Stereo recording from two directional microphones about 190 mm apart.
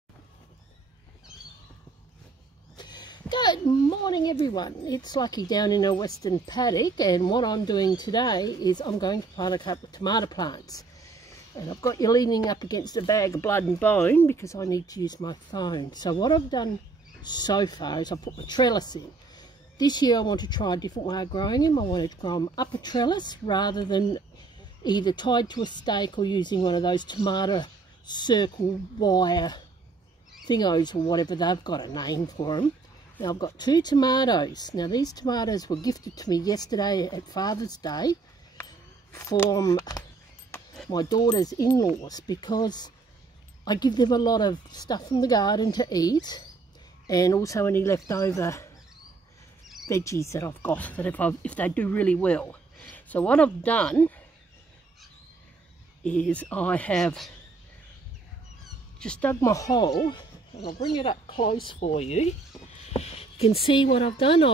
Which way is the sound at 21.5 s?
25° left (ahead or behind).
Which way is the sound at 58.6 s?
5° left (ahead or behind).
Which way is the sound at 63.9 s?
30° left (ahead or behind).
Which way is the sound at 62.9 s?
35° left (ahead or behind).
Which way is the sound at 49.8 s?
15° left (ahead or behind).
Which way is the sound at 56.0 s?
5° left (ahead or behind).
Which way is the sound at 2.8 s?
20° left (ahead or behind).